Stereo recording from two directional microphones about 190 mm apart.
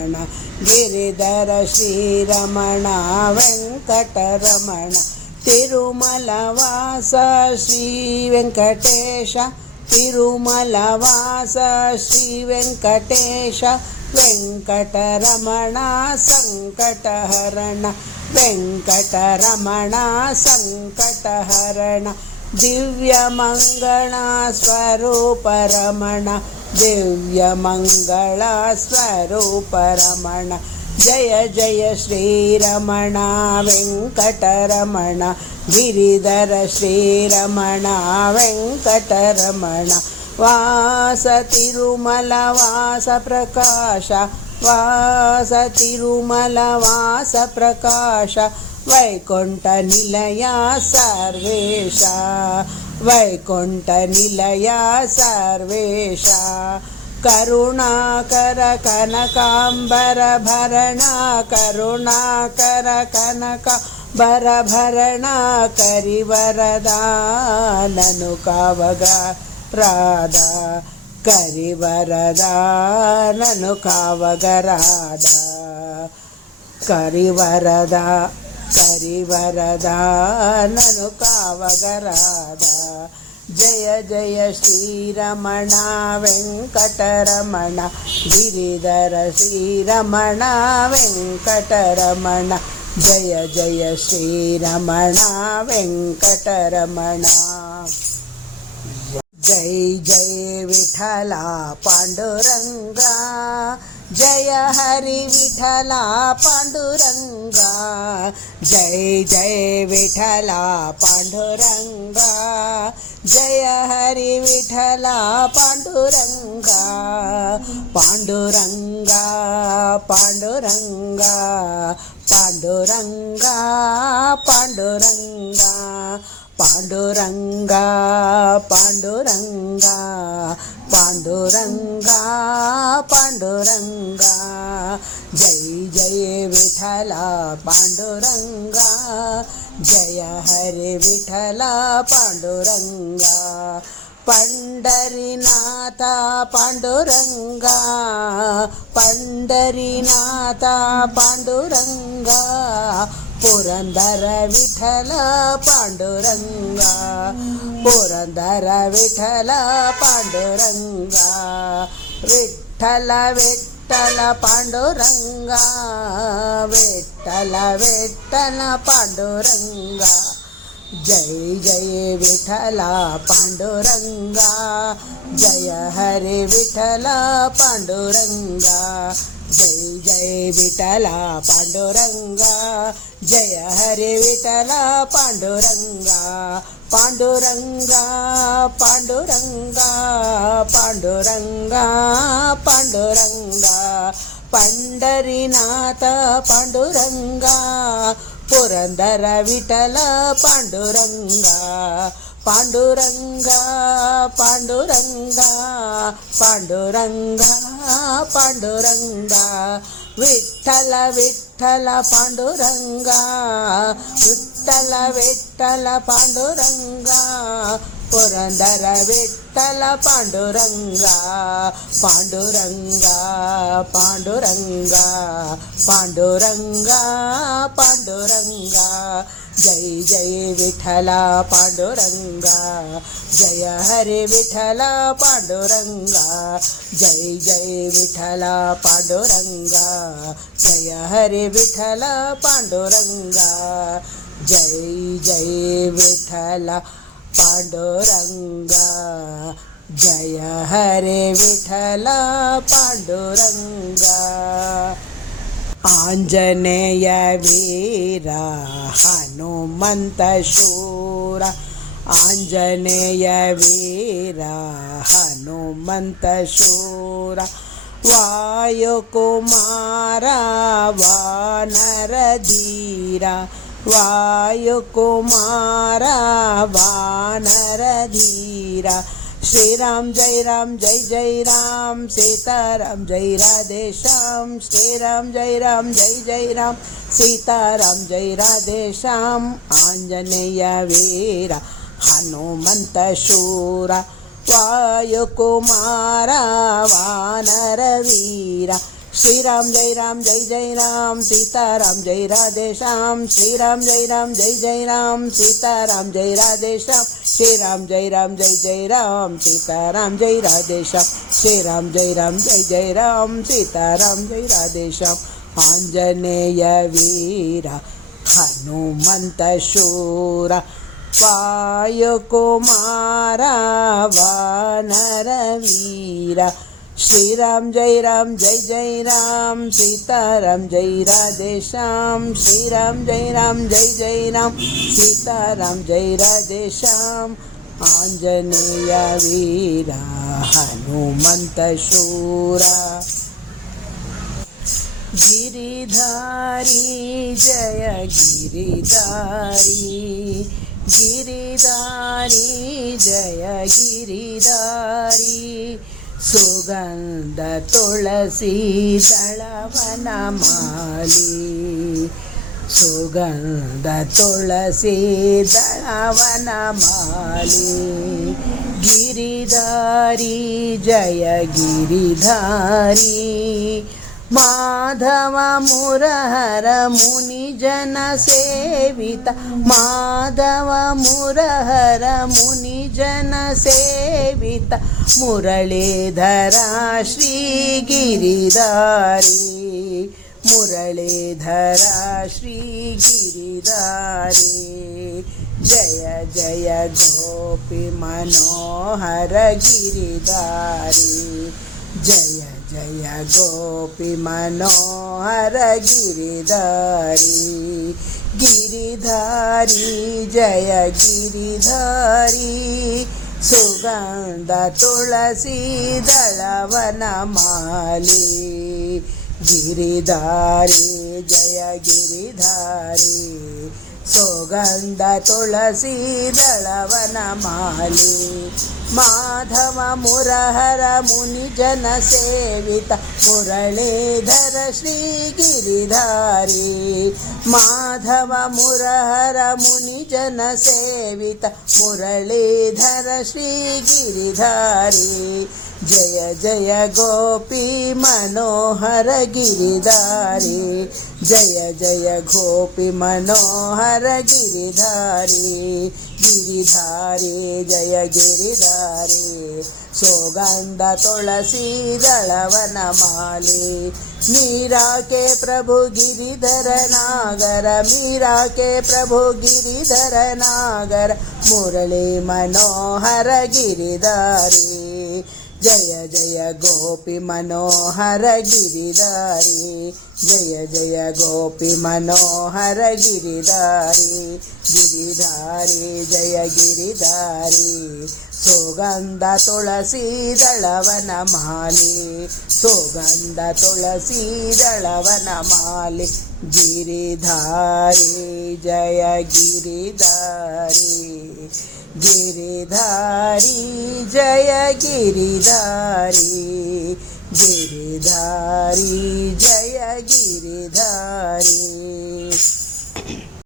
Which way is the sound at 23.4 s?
35° left (ahead or behind).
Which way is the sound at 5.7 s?
25° left (ahead or behind).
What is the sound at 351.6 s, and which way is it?
Music, centre (ahead or behind).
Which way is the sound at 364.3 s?
5° left (ahead or behind).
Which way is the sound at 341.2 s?
30° left (ahead or behind).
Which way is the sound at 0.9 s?
35° left (ahead or behind).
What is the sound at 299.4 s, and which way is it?
Music, 30° left (ahead or behind).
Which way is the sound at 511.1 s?
5° left (ahead or behind).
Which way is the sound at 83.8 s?
25° left (ahead or behind).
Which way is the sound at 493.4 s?
5° left (ahead or behind).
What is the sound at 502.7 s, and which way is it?
Music, 5° left (ahead or behind).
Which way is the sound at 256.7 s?
35° left (ahead or behind).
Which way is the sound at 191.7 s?
35° left (ahead or behind).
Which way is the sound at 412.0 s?
15° left (ahead or behind).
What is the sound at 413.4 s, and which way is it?
Speech, 15° left (ahead or behind).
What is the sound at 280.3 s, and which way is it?
Music, 30° left (ahead or behind).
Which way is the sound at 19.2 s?
30° left (ahead or behind).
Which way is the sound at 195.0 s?
35° left (ahead or behind).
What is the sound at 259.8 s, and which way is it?
Music, 35° left (ahead or behind).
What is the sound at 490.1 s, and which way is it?
Music, 20° left (ahead or behind).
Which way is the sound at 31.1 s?
35° left (ahead or behind).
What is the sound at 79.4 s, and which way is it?
Music, 30° left (ahead or behind).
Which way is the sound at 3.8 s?
35° left (ahead or behind).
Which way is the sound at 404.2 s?
15° left (ahead or behind).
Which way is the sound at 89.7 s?
25° left (ahead or behind).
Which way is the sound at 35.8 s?
30° left (ahead or behind).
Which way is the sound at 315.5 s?
30° left (ahead or behind).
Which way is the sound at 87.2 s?
10° left (ahead or behind).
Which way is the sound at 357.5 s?
Centre (ahead or behind).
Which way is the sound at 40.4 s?
35° left (ahead or behind).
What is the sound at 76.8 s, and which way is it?
Music, 30° left (ahead or behind).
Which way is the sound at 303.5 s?
30° left (ahead or behind).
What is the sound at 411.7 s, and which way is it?
Female singing, centre (ahead or behind).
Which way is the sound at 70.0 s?
30° left (ahead or behind).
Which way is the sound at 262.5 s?
35° left (ahead or behind).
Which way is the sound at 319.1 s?
30° left (ahead or behind).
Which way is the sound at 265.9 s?
35° left (ahead or behind).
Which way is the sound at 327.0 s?
30° left (ahead or behind).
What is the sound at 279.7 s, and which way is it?
Music, 30° left (ahead or behind).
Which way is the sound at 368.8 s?
5° left (ahead or behind).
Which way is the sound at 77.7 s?
30° left (ahead or behind).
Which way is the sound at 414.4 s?
15° left (ahead or behind).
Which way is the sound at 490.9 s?
Centre (ahead or behind).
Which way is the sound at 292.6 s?
30° left (ahead or behind).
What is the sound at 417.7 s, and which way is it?
Female singing, centre (ahead or behind).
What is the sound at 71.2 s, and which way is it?
Music, 30° left (ahead or behind).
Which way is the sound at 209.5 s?
35° left (ahead or behind).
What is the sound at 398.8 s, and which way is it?
Music, 10° left (ahead or behind).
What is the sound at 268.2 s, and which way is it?
Music, 30° left (ahead or behind).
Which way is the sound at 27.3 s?
35° left (ahead or behind).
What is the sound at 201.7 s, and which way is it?
Music, 35° left (ahead or behind).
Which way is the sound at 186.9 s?
35° left (ahead or behind).